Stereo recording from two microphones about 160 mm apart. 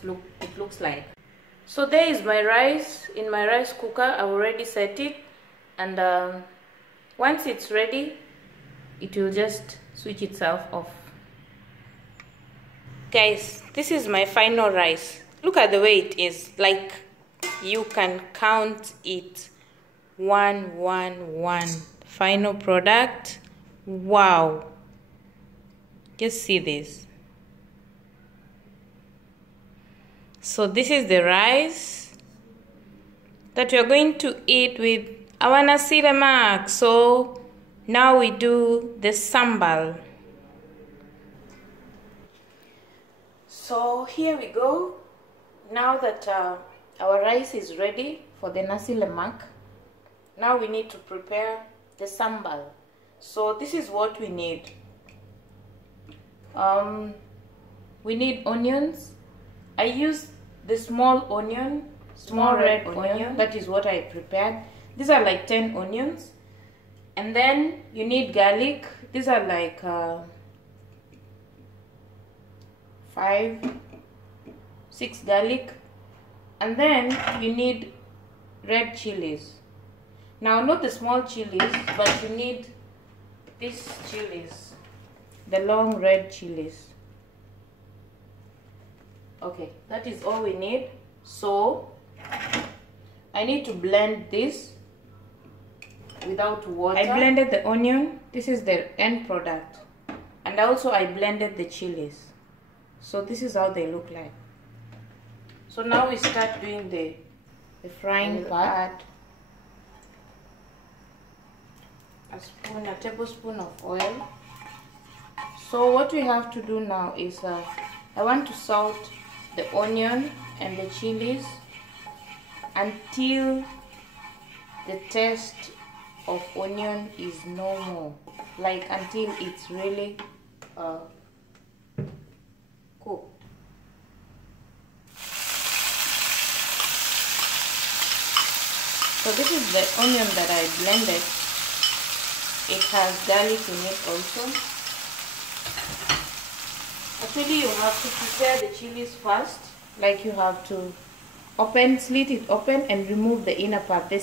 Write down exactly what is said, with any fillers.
look it looks like. So there is my rice in my rice cooker. I've already set it, and um, once it's ready, it will just switch itself off. Guys, this is my final rice. Look at the way it is. Like, you can count it. One, one, one. Final product. Wow. Just see this. So this is the rice that we're going to eat with our nasi lemak. So now we do the sambal. So here we go. Now that uh, our rice is ready for the nasi lemak, now we need to prepare the sambal. So this is what we need. Um, we need onions. I use the small onion, small, small red, red onion. onion. That is what I prepared. These are like ten onions. And then you need garlic. These are like uh, five, six garlic. And then you need red chilies. Now, not the small chilies, but you need these chilies, the long red chilies. Okay, that is all we need. So I need to blend this without water. I blended the onion. This is the end product. And also I blended the chilies. So this is how they look like. So now we start doing the, the frying part. A spoon, a tablespoon of oil. So what we have to do now is uh, I want to salt the onion and the chilies until the taste of onion is no more, like until it's really uh, cooked. So this is the onion that I blended. It has garlic in it also. Actually, you have to prepare the chilies first. Like, you have to open, slit it open and remove the inner part. The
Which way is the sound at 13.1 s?
Centre (ahead or behind).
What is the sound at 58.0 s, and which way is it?
A woman's voice, 35° left (ahead or behind).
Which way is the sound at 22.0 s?
Centre (ahead or behind).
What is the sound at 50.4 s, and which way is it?
A woman's voice, 35° left (ahead or behind).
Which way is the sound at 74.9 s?
40° left (ahead or behind).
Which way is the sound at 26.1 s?
Centre (ahead or behind).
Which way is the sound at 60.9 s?
35° left (ahead or behind).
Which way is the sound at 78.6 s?
35° left (ahead or behind).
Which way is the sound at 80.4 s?
35° left (ahead or behind).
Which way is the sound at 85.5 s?
40° left (ahead or behind).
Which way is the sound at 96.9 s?
45° left (ahead or behind).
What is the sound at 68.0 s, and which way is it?
A woman's voice, 35° left (ahead or behind).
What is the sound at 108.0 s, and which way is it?
A woman's voice, 45° left (ahead or behind).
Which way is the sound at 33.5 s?
5° right (ahead or behind).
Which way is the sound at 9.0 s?
10° right (ahead or behind).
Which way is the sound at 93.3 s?
35° left (ahead or behind).